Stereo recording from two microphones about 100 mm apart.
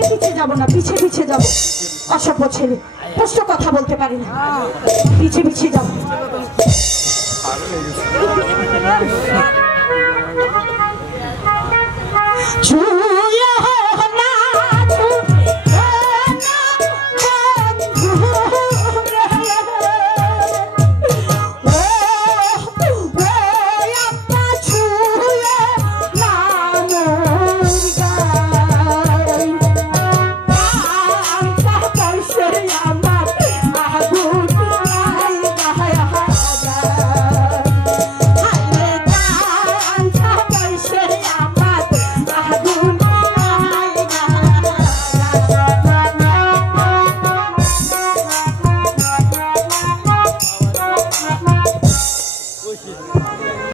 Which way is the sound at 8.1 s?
30° right (ahead or behind).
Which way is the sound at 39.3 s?
50° left (ahead or behind).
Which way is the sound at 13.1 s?
5° left (ahead or behind).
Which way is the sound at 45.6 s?
45° right (ahead or behind).